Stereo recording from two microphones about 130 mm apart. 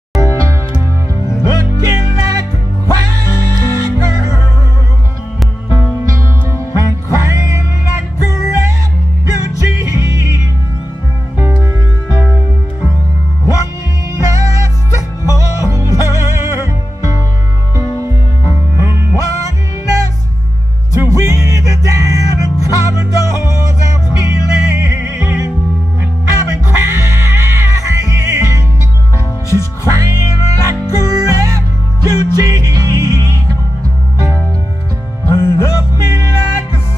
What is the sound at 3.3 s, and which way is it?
Music, 20° left (ahead or behind).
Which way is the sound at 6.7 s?
25° right (ahead or behind).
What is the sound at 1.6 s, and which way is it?
Music, 30° right (ahead or behind).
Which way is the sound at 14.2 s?
25° right (ahead or behind).